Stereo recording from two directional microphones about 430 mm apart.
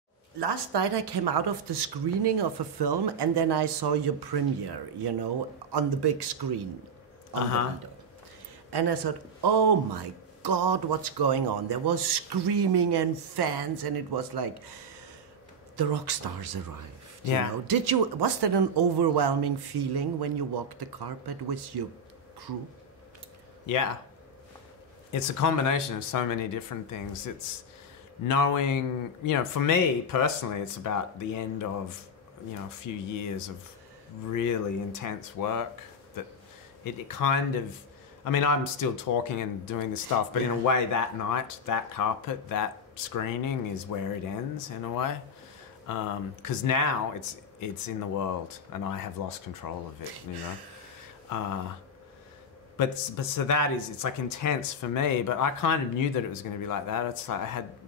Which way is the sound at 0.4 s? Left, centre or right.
Right.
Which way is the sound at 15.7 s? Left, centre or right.
Right.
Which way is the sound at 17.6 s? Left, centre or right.
Right.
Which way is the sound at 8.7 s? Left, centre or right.
Right.